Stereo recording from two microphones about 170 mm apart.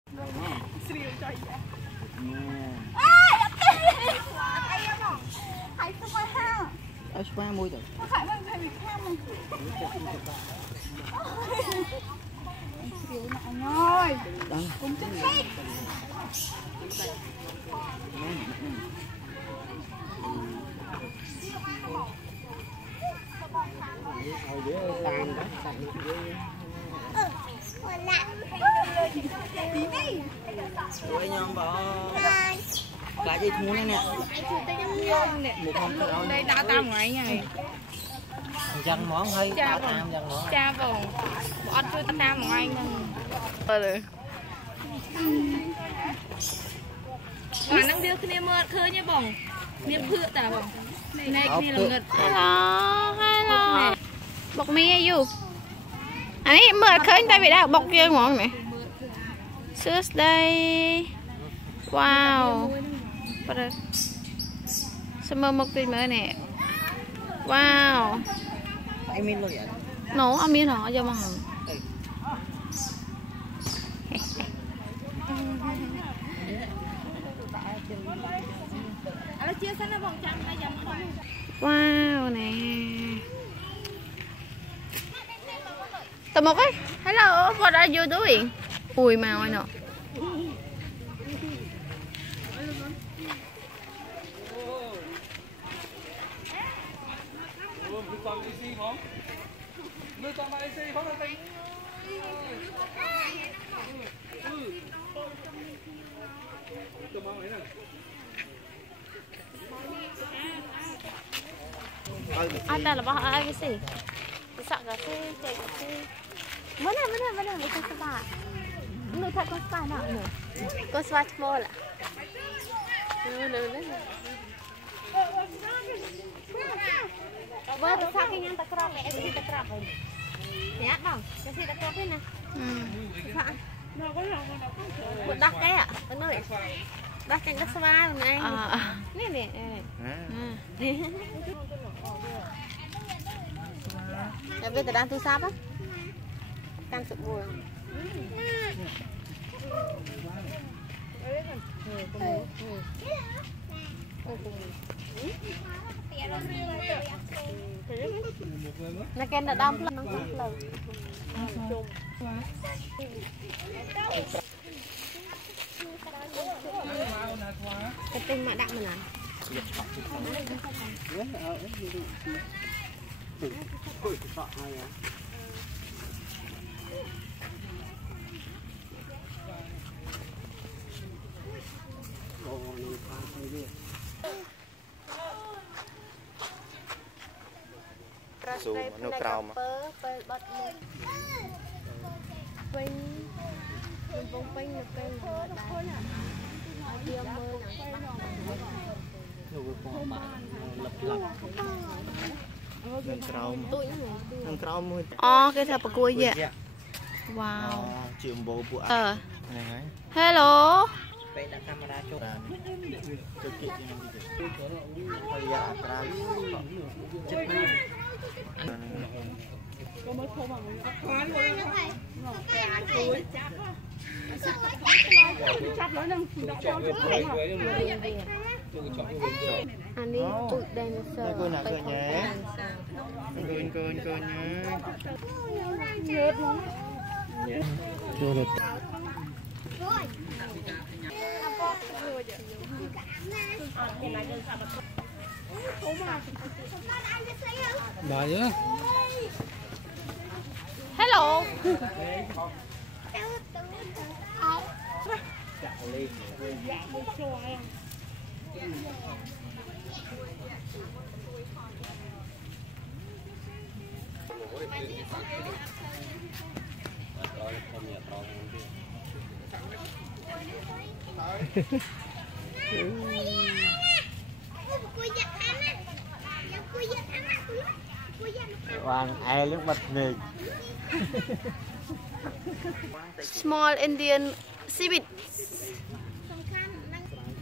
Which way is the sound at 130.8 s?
30° left (ahead or behind).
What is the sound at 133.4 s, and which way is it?
Speech, 30° left (ahead or behind).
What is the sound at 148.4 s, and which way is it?
Speech, 50° left (ahead or behind).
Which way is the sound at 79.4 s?
30° right (ahead or behind).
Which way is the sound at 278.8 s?
25° left (ahead or behind).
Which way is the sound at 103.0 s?
65° right (ahead or behind).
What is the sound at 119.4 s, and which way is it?
Speech, 15° left (ahead or behind).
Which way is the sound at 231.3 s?
30° right (ahead or behind).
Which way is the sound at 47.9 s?
65° right (ahead or behind).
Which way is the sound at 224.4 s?
50° right (ahead or behind).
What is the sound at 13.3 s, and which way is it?
Speech, 15° left (ahead or behind).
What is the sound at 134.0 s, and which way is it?
Speech, 50° left (ahead or behind).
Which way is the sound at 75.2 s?
40° right (ahead or behind).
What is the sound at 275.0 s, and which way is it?
A child's voice, 70° right (ahead or behind).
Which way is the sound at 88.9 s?
10° right (ahead or behind).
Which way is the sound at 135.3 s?
30° left (ahead or behind).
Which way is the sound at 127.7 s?
35° left (ahead or behind).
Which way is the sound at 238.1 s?
40° right (ahead or behind).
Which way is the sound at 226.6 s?
50° right (ahead or behind).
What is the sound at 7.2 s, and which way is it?
Speech, 30° left (ahead or behind).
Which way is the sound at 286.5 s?
50° right (ahead or behind).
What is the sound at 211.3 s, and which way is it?
Speech, 55° left (ahead or behind).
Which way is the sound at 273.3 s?
65° right (ahead or behind).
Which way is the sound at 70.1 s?
20° right (ahead or behind).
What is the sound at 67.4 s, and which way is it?
Speech, 5° right (ahead or behind).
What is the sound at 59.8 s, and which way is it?
A woman's voice, centre (ahead or behind).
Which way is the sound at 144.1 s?
25° left (ahead or behind).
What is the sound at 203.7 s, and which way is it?
Speech, 40° left (ahead or behind).